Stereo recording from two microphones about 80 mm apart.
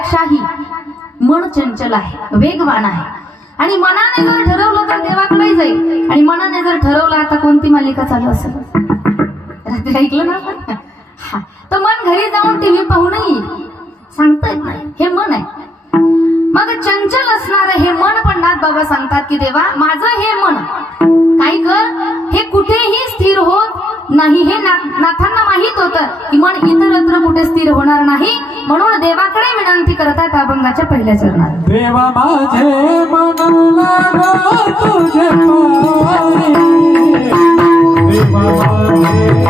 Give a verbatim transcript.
शाही मन चंचल आहे, वेगवान आहे आणि मनाने जर ठरवलं तर देवाकडे जाईल आणि मनाने जर ठरवलं आता कोणती मालिका चालू असेल रात्री ऐकलं ना आपण हा तर मन घरी जाऊन टीव्ही पाहूनही सांगता येत नाही, हे मन आहे. मग चंचल असणारं हे मन पंडित बाबा सांगतात की देवा माझं हे मन काय कर, हे कुठेही स्थिर होत नाही. हे नाथांना माहित होतं की मन इतरत्र कुठे स्थिर होणार नाही, म्हणून देवाकडे विनंती करतात अभंगाच्या पहिल्या चरणात. देवा माझे मन लागा तुझे पारी, देवा माझे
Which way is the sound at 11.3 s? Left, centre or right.
Left.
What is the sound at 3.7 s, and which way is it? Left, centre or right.
Music, left.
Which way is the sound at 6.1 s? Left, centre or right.
Left.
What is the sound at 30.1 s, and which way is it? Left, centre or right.
Music, left.